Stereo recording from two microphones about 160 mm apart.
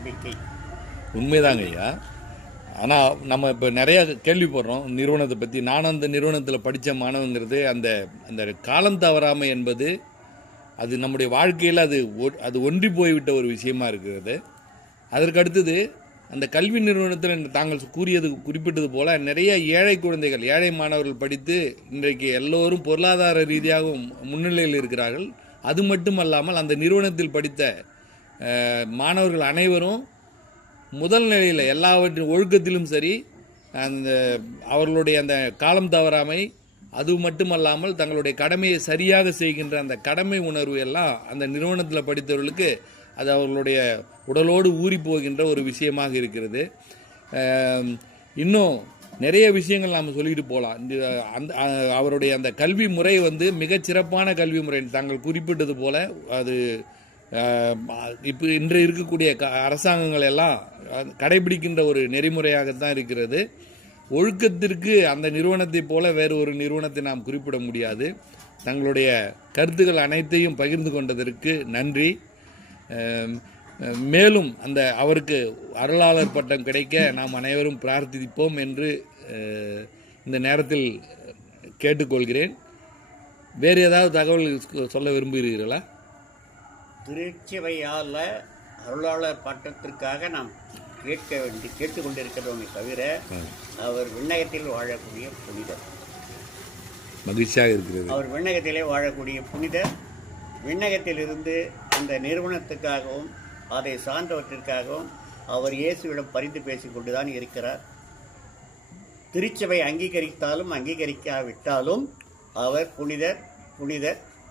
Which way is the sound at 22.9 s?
60° left (ahead or behind).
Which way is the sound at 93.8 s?
10° left (ahead or behind).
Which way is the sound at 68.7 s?
60° left (ahead or behind).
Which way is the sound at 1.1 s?
60° left (ahead or behind).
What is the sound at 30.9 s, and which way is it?
A man's voice, 65° left (ahead or behind).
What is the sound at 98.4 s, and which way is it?
A man's voice, 5° left (ahead or behind).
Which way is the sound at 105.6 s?
5° left (ahead or behind).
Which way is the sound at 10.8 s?
60° left (ahead or behind).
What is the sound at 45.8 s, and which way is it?
A man's voice, 60° left (ahead or behind).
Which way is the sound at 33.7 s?
55° left (ahead or behind).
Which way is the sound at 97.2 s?
75° left (ahead or behind).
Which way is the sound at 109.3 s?
10° left (ahead or behind).